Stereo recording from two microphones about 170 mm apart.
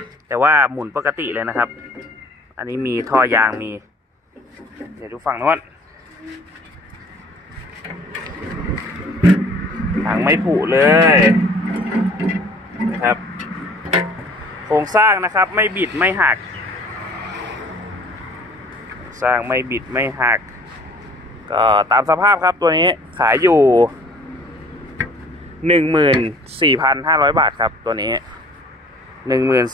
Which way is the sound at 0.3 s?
15° right (ahead or behind).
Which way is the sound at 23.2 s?
15° right (ahead or behind).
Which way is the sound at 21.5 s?
30° right (ahead or behind).